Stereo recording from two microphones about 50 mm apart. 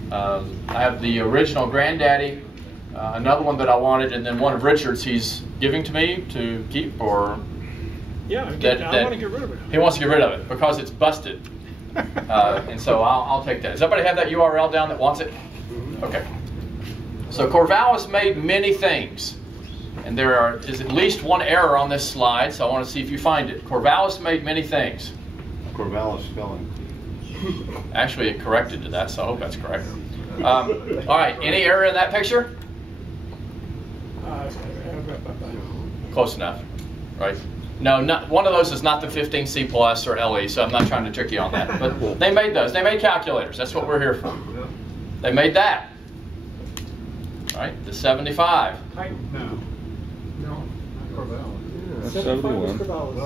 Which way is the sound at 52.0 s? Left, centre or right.
Right.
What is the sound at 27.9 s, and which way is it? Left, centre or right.
Speech, centre.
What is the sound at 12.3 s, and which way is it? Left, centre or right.
A man's voice, centre.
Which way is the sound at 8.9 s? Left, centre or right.
Centre.